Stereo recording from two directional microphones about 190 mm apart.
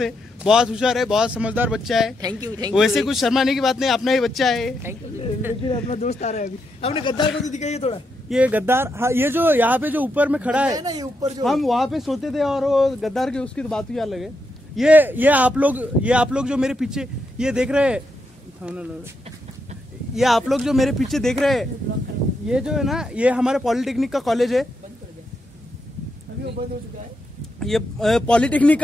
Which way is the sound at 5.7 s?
35° left (ahead or behind).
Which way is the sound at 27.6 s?
Centre (ahead or behind).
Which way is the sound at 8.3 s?
5° right (ahead or behind).